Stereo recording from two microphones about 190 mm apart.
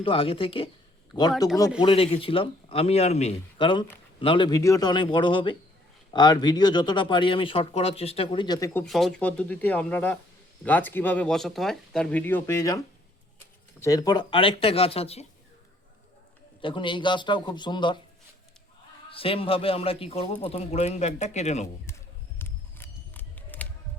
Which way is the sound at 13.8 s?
20° left (ahead or behind).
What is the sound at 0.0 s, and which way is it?
Speech, 30° left (ahead or behind).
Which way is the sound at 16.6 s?
25° left (ahead or behind).